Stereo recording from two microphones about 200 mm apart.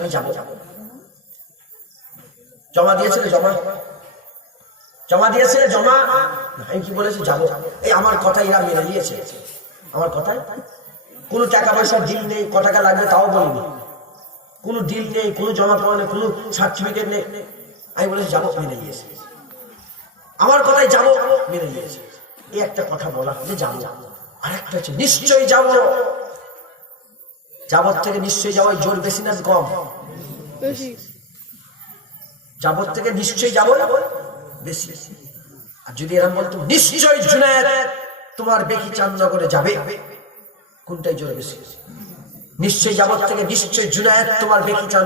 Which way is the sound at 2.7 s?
35° right (ahead or behind).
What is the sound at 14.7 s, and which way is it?
A man's voice, 35° right (ahead or behind).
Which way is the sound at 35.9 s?
30° right (ahead or behind).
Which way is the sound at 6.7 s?
35° right (ahead or behind).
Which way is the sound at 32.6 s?
40° right (ahead or behind).